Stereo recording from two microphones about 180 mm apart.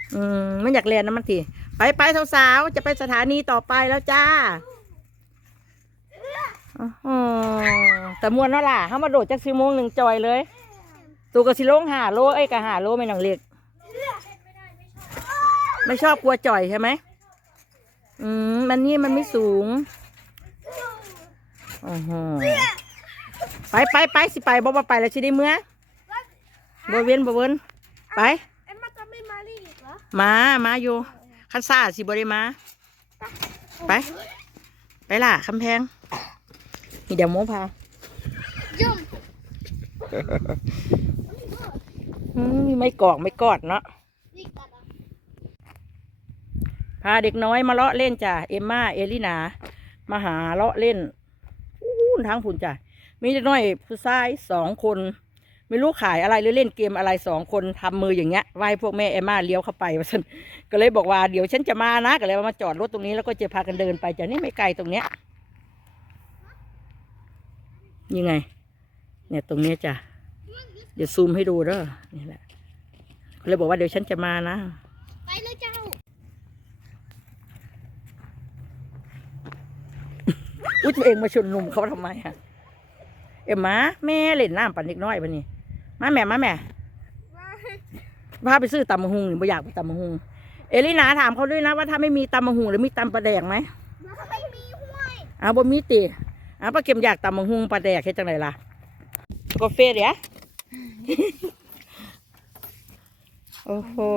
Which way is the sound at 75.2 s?
50° right (ahead or behind).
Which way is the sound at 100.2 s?
55° left (ahead or behind).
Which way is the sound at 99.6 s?
5° right (ahead or behind).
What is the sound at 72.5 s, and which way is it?
Biting, 45° right (ahead or behind).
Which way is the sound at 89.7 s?
20° right (ahead or behind).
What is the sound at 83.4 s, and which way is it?
Speech, 5° right (ahead or behind).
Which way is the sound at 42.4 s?
10° right (ahead or behind).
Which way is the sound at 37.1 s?
15° right (ahead or behind).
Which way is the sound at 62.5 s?
Centre (ahead or behind).